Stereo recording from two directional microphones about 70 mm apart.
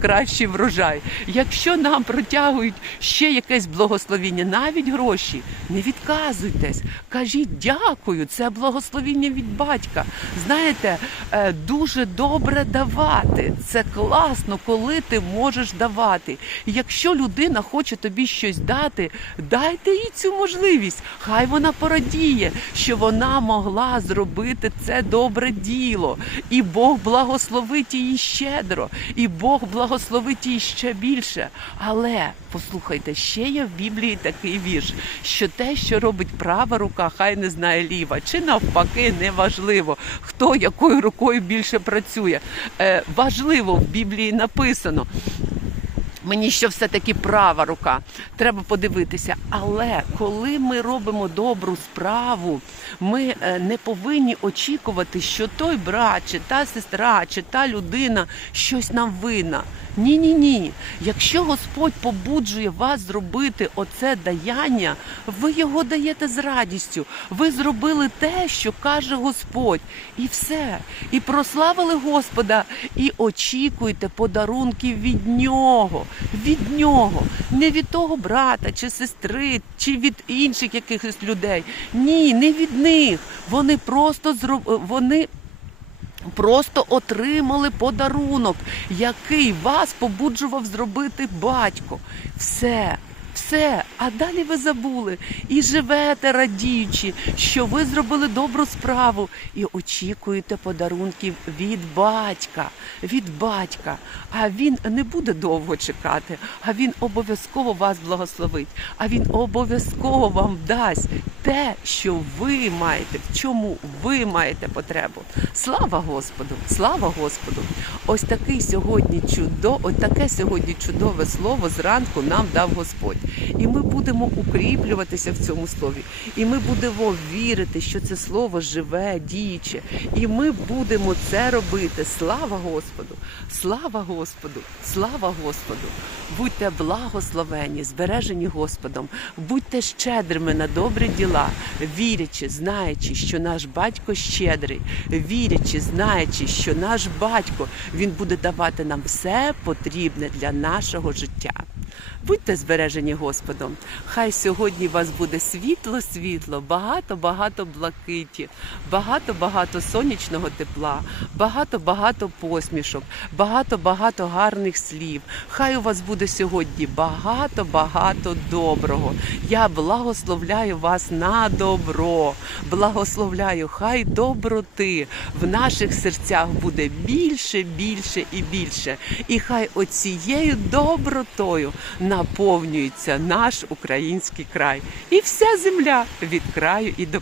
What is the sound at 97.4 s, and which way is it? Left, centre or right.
Speech, right.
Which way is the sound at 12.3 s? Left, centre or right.
Right.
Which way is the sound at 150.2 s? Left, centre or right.
Right.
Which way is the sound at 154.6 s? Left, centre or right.
Right.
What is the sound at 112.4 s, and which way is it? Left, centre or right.
Speech, right.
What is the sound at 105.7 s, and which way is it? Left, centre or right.
Speech, right.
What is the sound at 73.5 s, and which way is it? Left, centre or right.
Speech, right.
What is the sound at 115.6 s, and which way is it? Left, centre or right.
Speech, right.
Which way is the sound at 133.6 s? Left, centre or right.
Right.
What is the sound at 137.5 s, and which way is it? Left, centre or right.
Speech, right.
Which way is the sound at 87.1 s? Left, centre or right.
Right.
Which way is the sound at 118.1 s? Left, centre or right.
Right.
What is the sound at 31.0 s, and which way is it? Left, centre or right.
Speech, right.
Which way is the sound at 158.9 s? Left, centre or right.
Right.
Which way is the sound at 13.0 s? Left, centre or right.
Right.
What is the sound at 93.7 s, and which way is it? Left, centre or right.
Speech, right.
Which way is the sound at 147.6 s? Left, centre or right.
Right.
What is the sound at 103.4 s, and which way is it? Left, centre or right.
Speech, right.